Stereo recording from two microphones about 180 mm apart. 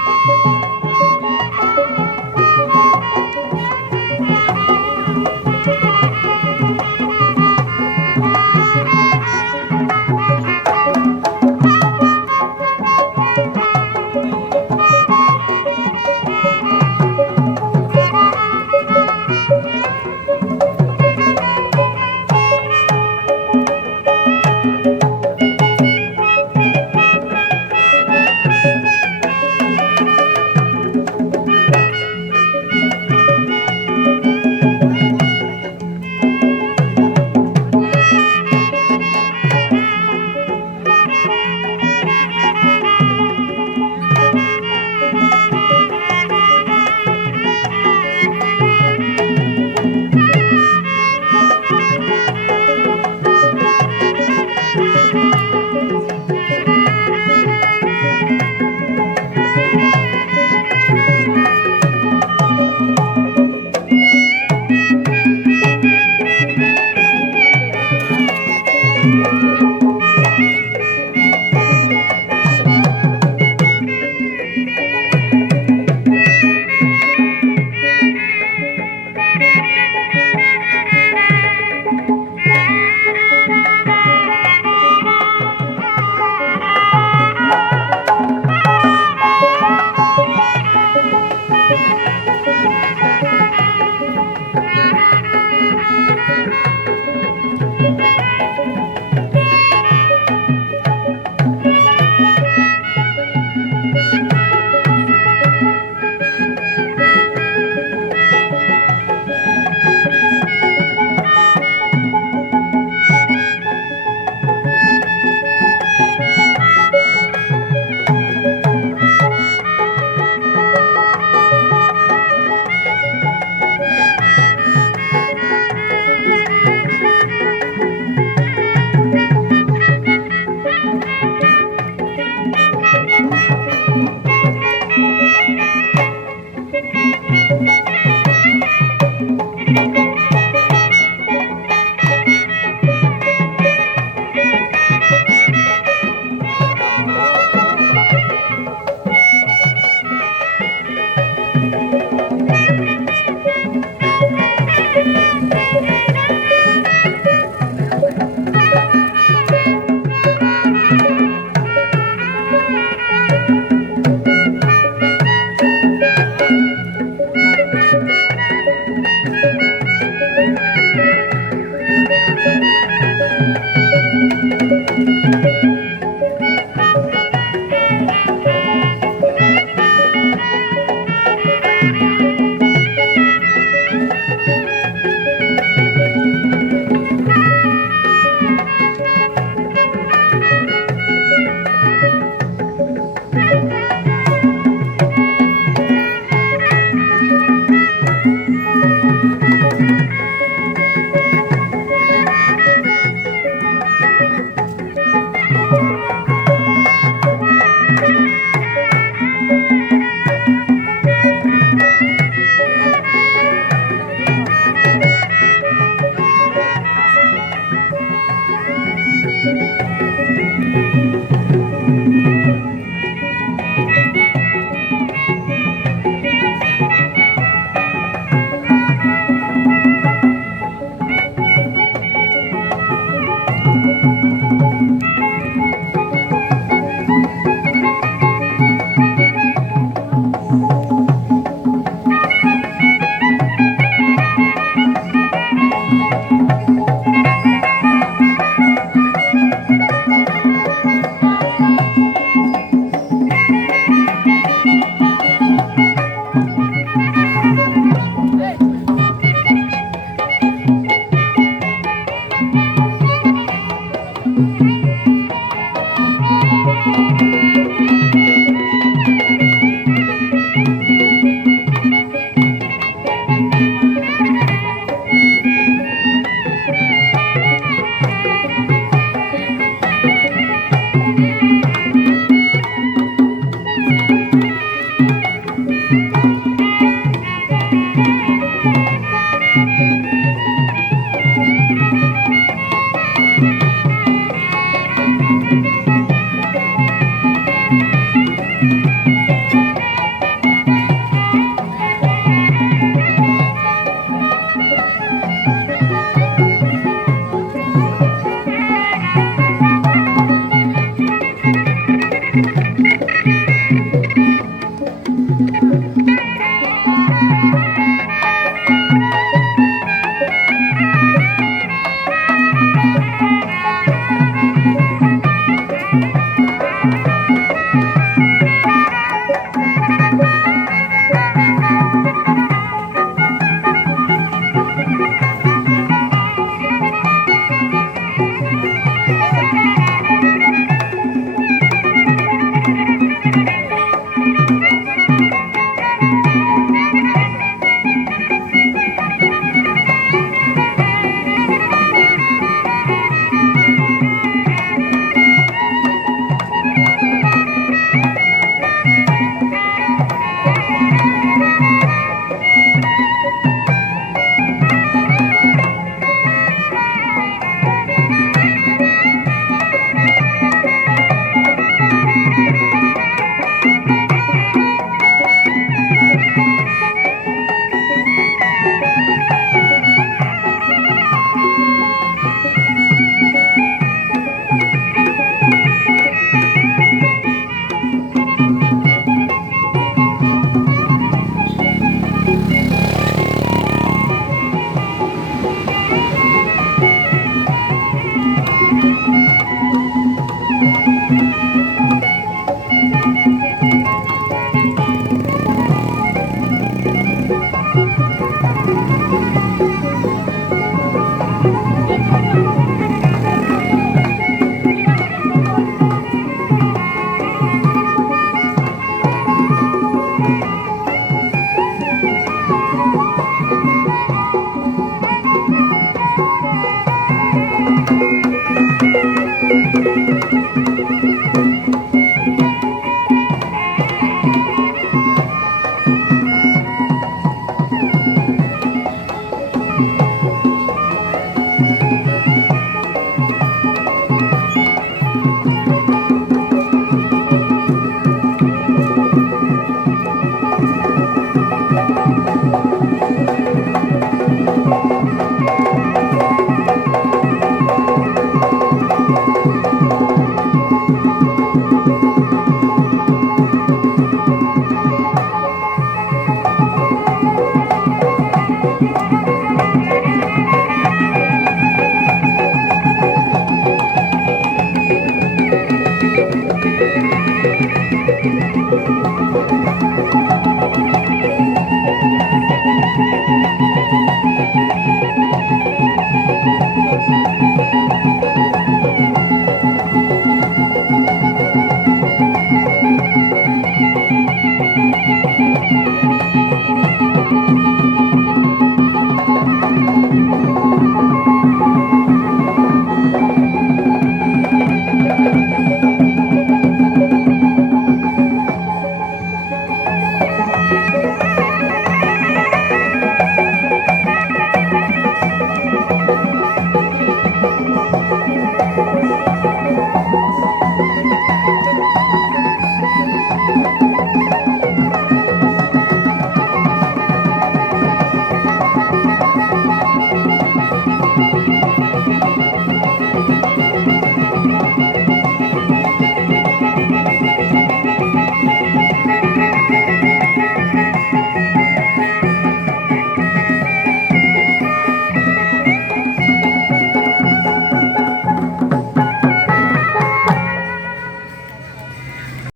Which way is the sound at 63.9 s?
40° right (ahead or behind).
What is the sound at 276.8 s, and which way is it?
Music, 35° right (ahead or behind).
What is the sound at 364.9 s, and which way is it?
Music, 35° right (ahead or behind).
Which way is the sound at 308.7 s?
15° right (ahead or behind).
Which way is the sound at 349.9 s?
35° right (ahead or behind).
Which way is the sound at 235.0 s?
40° right (ahead or behind).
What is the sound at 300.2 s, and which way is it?
Music, 35° right (ahead or behind).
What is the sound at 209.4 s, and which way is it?
Music, 50° right (ahead or behind).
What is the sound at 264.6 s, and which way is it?
Music, 30° right (ahead or behind).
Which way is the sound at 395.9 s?
30° right (ahead or behind).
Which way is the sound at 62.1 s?
35° right (ahead or behind).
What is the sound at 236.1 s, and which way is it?
Music, 30° right (ahead or behind).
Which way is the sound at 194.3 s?
50° right (ahead or behind).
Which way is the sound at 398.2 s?
25° right (ahead or behind).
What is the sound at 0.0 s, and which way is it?
Music, 30° right (ahead or behind).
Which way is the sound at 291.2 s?
35° right (ahead or behind).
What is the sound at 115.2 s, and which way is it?
Music, 45° right (ahead or behind).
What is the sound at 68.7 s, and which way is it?
Music, 35° right (ahead or behind).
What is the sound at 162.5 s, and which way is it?
Music, 60° right (ahead or behind).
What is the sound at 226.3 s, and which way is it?
Music, 40° right (ahead or behind).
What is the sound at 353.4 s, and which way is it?
Music, 35° right (ahead or behind).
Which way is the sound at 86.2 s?
10° right (ahead or behind).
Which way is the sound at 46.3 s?
40° right (ahead or behind).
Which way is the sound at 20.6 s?
25° right (ahead or behind).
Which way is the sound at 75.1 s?
65° right (ahead or behind).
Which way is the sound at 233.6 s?
20° right (ahead or behind).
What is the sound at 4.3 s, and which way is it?
Music, 30° right (ahead or behind).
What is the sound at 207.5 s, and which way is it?
Music, 40° right (ahead or behind).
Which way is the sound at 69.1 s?
35° right (ahead or behind).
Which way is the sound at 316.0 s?
35° right (ahead or behind).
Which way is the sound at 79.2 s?
65° right (ahead or behind).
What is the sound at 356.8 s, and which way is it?
Music, 30° right (ahead or behind).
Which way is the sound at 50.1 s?
45° right (ahead or behind).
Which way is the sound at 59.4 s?
45° right (ahead or behind).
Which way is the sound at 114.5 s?
45° right (ahead or behind).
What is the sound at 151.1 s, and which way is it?
Music, 45° right (ahead or behind).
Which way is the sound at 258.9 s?
30° right (ahead or behind).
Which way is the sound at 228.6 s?
15° left (ahead or behind).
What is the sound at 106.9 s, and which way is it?
Music, 55° right (ahead or behind).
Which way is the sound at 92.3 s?
50° right (ahead or behind).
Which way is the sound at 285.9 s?
35° right (ahead or behind).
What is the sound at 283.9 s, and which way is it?
Music, 30° right (ahead or behind).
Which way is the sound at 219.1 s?
55° right (ahead or behind).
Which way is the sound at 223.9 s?
40° right (ahead or behind).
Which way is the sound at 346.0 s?
40° right (ahead or behind).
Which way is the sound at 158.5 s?
60° right (ahead or behind).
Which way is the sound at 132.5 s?
40° right (ahead or behind).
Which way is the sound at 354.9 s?
35° right (ahead or behind).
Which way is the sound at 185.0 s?
50° right (ahead or behind).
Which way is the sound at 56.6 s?
50° right (ahead or behind).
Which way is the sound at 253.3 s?
45° left (ahead or behind).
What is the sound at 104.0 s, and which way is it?
Music, 50° right (ahead or behind).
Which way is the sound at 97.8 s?
50° right (ahead or behind).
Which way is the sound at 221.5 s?
55° right (ahead or behind).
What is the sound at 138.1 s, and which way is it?
Music, 35° right (ahead or behind).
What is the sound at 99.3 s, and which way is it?
Music, 50° right (ahead or behind).